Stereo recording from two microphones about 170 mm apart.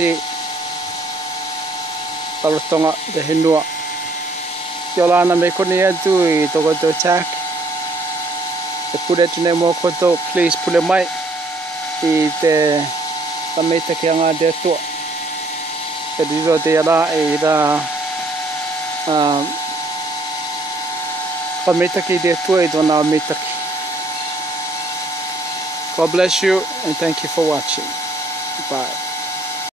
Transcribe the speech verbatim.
kalau tengok dah hendak jalan ambil konia tu toko tu cak pudah cina mau koto please pudah mai ite tamai tak yang ada tu jadi tu dia lah ida tamai tak dia tu itu nama tak. God bless you and thank you for watching. Bye.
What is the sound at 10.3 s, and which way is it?
Speech, 10° right (ahead or behind).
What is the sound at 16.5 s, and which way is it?
Speech, 15° right (ahead or behind).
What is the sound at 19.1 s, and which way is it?
Speech, 25° right (ahead or behind).